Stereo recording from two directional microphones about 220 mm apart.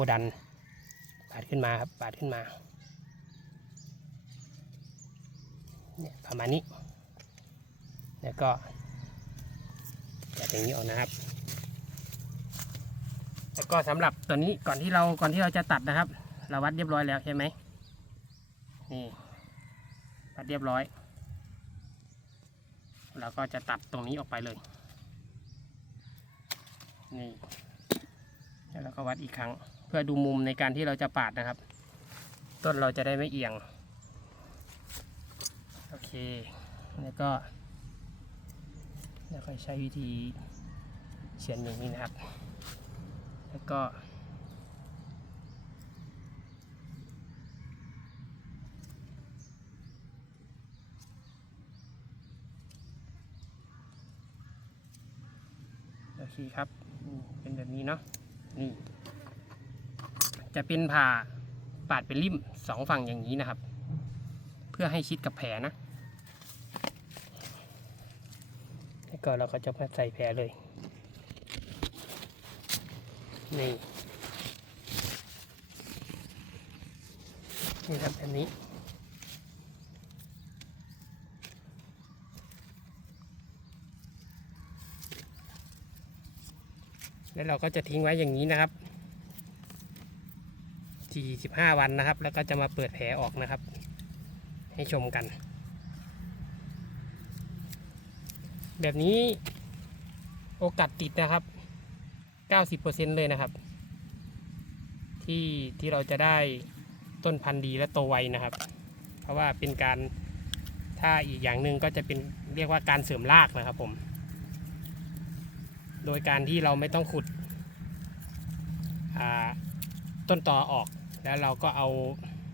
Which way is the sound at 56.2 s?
5° left (ahead or behind).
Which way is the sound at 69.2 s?
40° left (ahead or behind).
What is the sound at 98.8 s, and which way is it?
Speech, 35° left (ahead or behind).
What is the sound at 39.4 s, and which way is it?
Speech, 20° left (ahead or behind).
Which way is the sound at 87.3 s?
35° left (ahead or behind).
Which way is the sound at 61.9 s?
Centre (ahead or behind).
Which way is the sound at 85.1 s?
50° right (ahead or behind).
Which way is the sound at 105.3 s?
25° left (ahead or behind).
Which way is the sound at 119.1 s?
40° left (ahead or behind).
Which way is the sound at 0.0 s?
40° right (ahead or behind).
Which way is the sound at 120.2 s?
35° left (ahead or behind).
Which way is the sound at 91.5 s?
45° left (ahead or behind).